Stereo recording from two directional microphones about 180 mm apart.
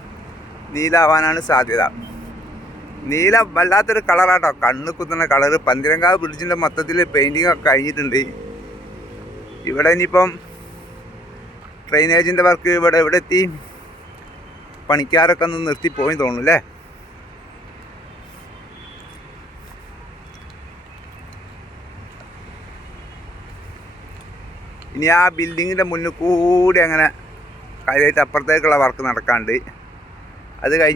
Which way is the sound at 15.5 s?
25° left (ahead or behind).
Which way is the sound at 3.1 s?
15° left (ahead or behind).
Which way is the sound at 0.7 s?
20° left (ahead or behind).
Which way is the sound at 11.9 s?
20° left (ahead or behind).